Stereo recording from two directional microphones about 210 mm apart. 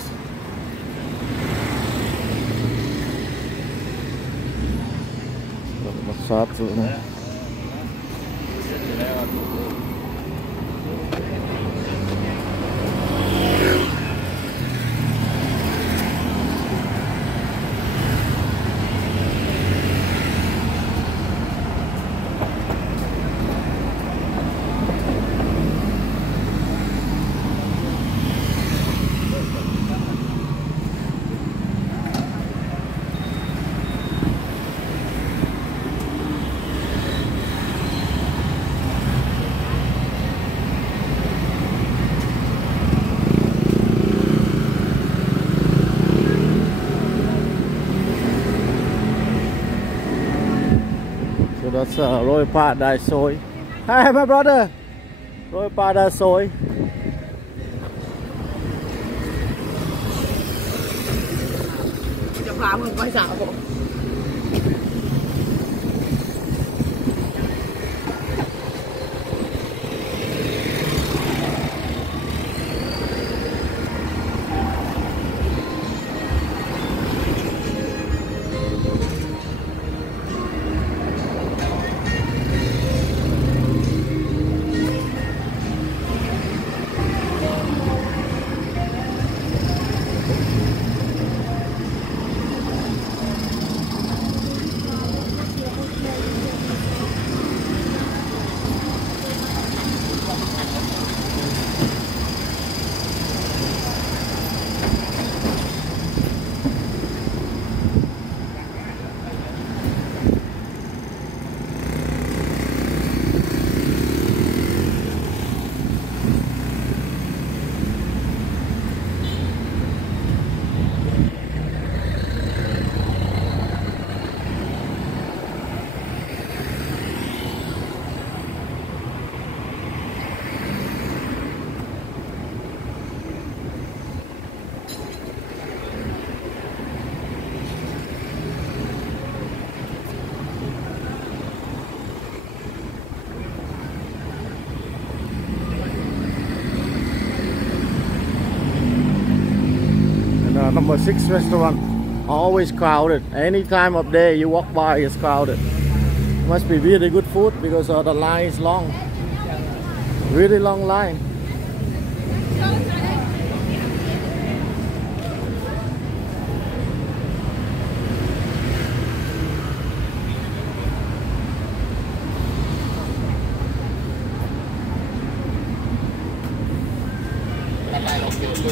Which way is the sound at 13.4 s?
40° right (ahead or behind).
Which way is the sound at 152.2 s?
Centre (ahead or behind).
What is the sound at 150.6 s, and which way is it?
Vehicle, 10° right (ahead or behind).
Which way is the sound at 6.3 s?
15° left (ahead or behind).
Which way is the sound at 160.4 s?
20° right (ahead or behind).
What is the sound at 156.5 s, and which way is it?
Speech, 20° right (ahead or behind).